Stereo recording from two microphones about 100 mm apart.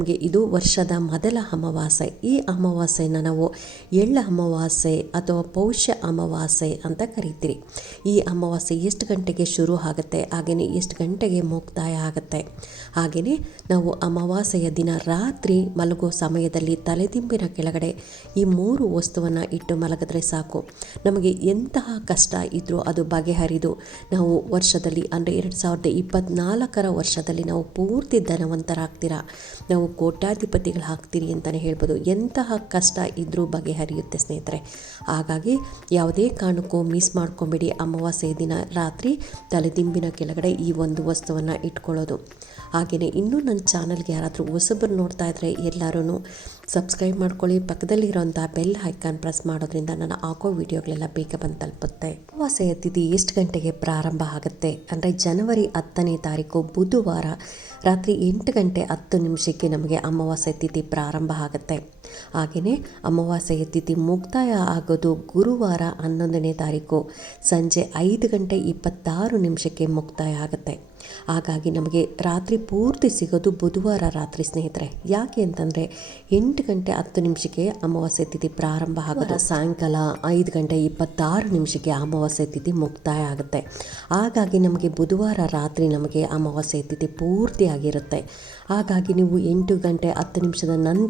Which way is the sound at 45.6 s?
55° right (ahead or behind).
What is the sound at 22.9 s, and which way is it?
A woman's voice, 55° right (ahead or behind).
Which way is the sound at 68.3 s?
50° right (ahead or behind).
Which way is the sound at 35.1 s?
55° right (ahead or behind).